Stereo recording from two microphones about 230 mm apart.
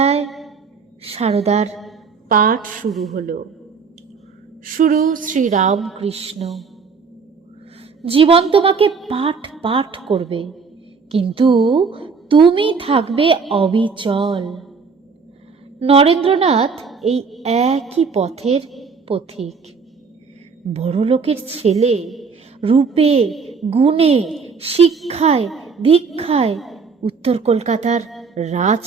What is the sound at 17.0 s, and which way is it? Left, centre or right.
A woman's voice, right.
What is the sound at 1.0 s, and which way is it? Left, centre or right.
A woman's voice, right.